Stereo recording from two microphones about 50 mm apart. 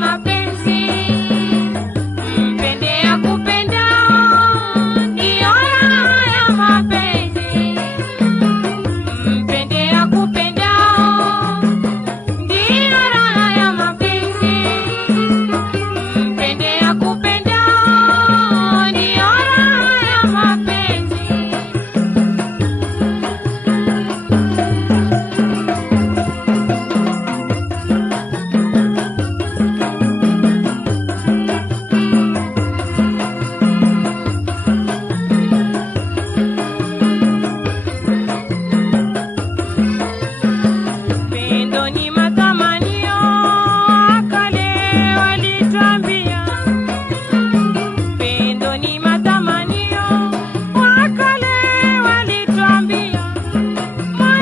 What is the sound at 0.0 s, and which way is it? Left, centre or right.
Music, left.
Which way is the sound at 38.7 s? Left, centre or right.
Left.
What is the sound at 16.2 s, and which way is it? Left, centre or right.
Music, left.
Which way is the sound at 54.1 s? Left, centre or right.
Left.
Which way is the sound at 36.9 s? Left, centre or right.
Left.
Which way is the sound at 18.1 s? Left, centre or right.
Left.